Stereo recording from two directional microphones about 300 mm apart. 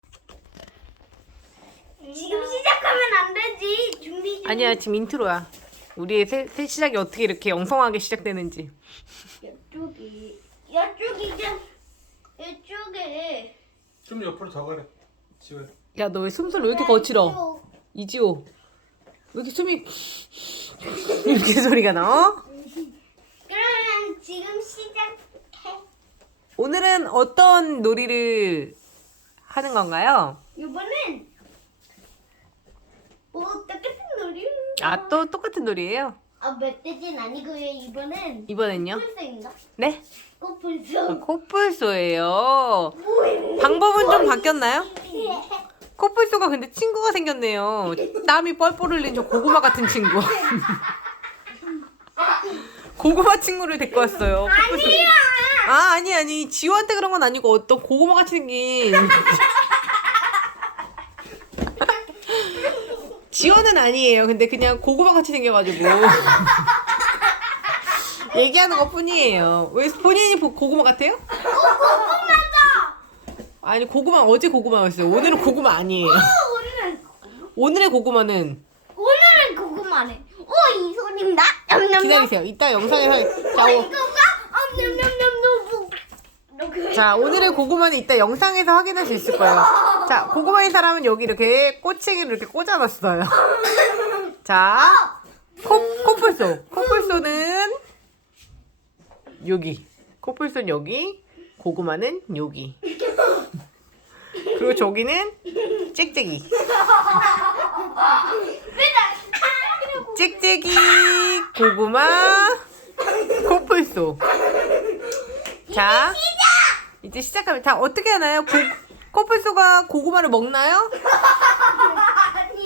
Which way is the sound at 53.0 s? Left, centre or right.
Centre.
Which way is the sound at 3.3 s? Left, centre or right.
Centre.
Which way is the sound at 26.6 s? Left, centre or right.
Centre.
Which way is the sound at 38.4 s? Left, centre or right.
Centre.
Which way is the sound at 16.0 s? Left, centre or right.
Centre.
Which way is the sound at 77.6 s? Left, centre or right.
Centre.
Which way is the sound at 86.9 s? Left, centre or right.
Centre.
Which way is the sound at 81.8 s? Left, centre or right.
Centre.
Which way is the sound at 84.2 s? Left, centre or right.
Centre.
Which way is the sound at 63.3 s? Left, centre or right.
Right.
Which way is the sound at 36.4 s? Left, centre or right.
Centre.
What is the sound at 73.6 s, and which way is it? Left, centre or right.
A woman's voice, right.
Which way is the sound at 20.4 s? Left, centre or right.
Centre.